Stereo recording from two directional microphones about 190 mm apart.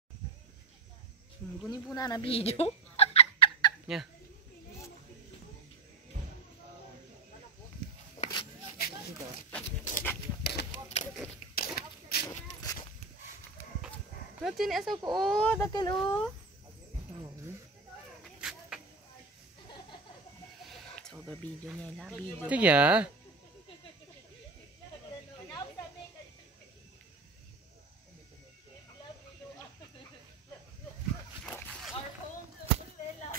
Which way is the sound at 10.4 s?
60° left (ahead or behind).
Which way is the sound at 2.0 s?
20° left (ahead or behind).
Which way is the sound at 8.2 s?
40° left (ahead or behind).